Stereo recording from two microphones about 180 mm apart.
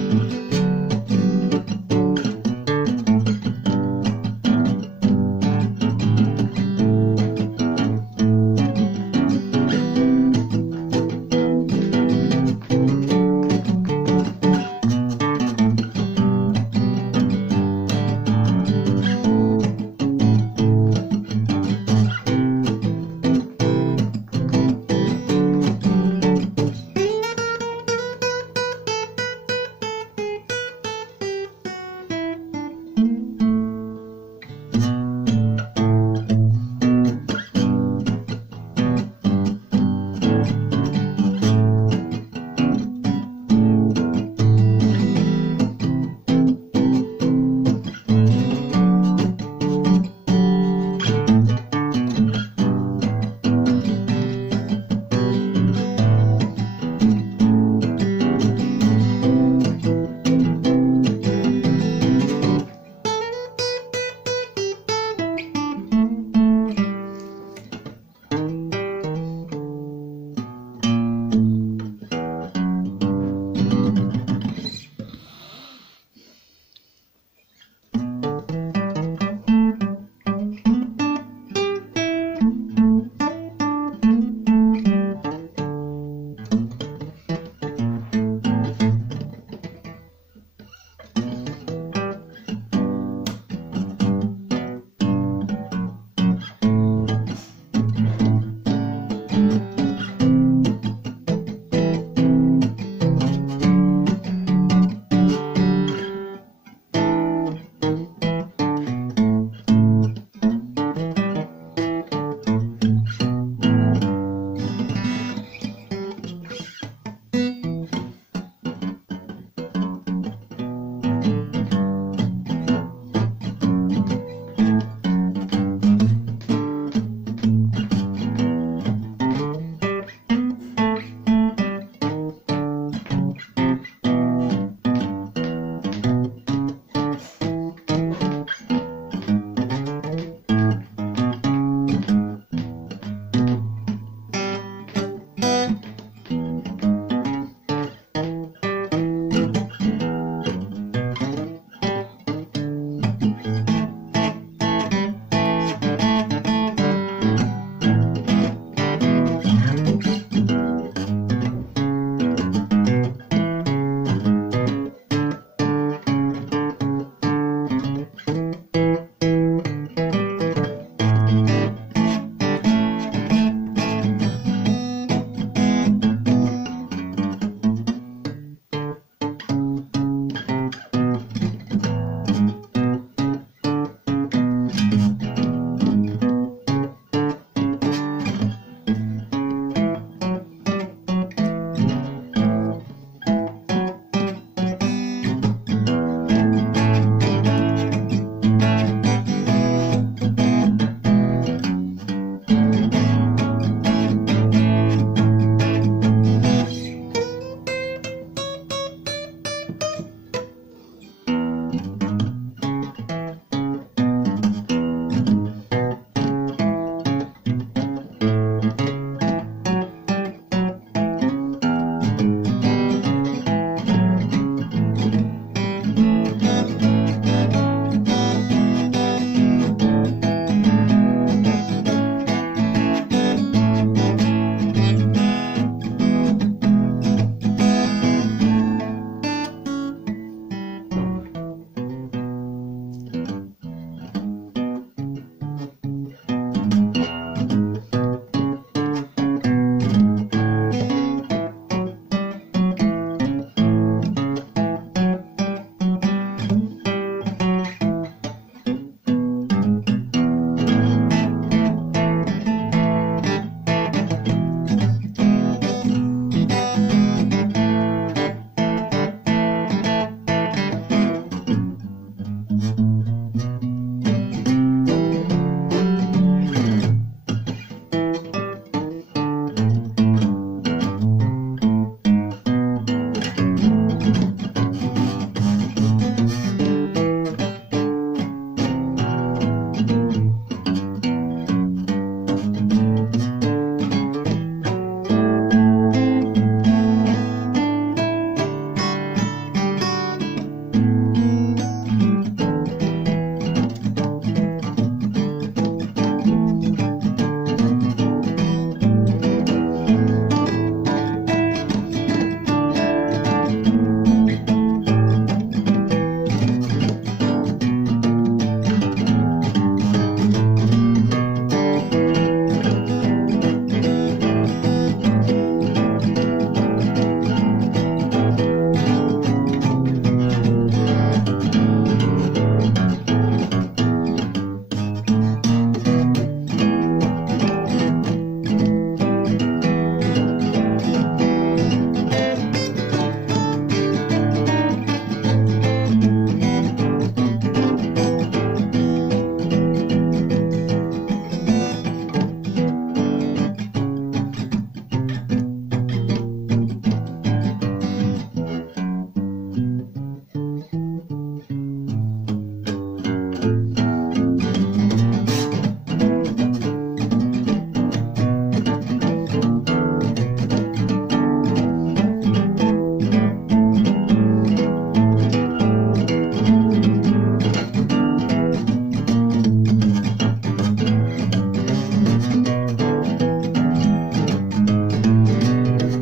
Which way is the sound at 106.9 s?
50° right (ahead or behind).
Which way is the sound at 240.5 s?
50° right (ahead or behind).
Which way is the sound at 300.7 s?
50° right (ahead or behind).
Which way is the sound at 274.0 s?
50° right (ahead or behind).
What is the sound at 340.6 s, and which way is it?
Music, 50° right (ahead or behind).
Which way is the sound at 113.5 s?
45° right (ahead or behind).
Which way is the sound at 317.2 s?
50° right (ahead or behind).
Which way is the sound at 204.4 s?
50° right (ahead or behind).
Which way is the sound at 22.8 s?
55° right (ahead or behind).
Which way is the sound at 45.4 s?
50° right (ahead or behind).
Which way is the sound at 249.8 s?
50° right (ahead or behind).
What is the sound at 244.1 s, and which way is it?
Music, 50° right (ahead or behind).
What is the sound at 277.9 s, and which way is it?
Guitar, 45° right (ahead or behind).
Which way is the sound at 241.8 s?
50° right (ahead or behind).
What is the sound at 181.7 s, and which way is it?
Music, 50° right (ahead or behind).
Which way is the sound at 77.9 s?
45° right (ahead or behind).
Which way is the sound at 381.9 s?
50° right (ahead or behind).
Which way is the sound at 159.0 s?
50° right (ahead or behind).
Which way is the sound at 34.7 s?
45° right (ahead or behind).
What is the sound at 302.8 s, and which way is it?
Music, 50° right (ahead or behind).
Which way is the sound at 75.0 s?
30° right (ahead or behind).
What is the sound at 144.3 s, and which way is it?
Music, 55° right (ahead or behind).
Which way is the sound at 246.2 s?
50° right (ahead or behind).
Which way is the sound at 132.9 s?
50° right (ahead or behind).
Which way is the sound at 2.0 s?
50° right (ahead or behind).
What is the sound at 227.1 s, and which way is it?
Music, 50° right (ahead or behind).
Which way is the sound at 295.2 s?
50° right (ahead or behind).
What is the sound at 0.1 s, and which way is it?
Guitar, 55° right (ahead or behind).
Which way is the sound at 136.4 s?
50° right (ahead or behind).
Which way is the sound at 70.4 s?
50° right (ahead or behind).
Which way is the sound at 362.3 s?
50° right (ahead or behind).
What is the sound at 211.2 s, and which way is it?
Music, 45° right (ahead or behind).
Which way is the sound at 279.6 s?
50° right (ahead or behind).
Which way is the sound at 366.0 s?
45° right (ahead or behind).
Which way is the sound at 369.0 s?
50° right (ahead or behind).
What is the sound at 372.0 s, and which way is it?
Music, 50° right (ahead or behind).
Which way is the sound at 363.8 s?
50° right (ahead or behind).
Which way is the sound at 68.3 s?
50° right (ahead or behind).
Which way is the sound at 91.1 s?
50° right (ahead or behind).